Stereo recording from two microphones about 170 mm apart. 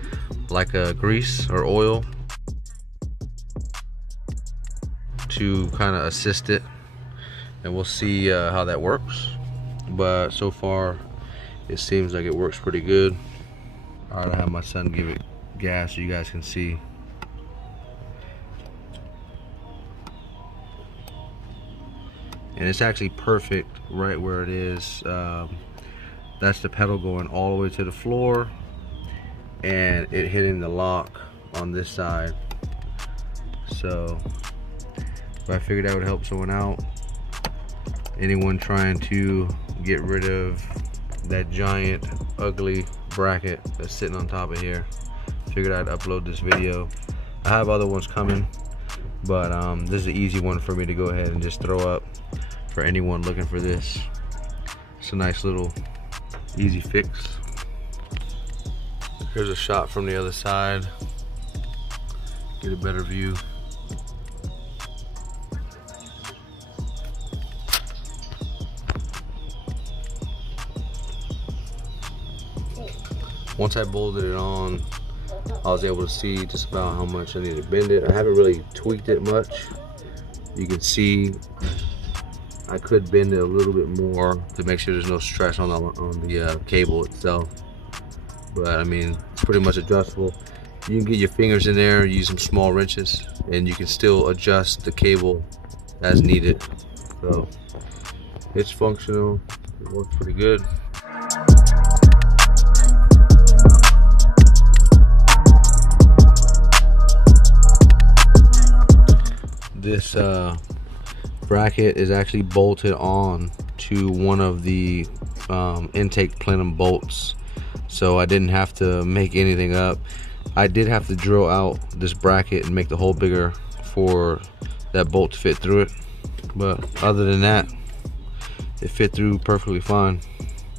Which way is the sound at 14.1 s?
40° left (ahead or behind).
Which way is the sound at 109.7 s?
50° left (ahead or behind).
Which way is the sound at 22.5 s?
60° left (ahead or behind).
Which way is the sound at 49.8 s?
40° left (ahead or behind).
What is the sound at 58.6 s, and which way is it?
Speech, centre (ahead or behind).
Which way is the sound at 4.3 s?
Centre (ahead or behind).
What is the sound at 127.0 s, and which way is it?
Speech, 45° left (ahead or behind).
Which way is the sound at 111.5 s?
55° left (ahead or behind).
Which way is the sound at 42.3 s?
25° left (ahead or behind).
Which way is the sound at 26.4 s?
60° left (ahead or behind).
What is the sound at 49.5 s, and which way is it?
Speech, 25° left (ahead or behind).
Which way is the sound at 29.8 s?
25° left (ahead or behind).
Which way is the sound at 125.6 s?
45° left (ahead or behind).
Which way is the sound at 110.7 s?
Centre (ahead or behind).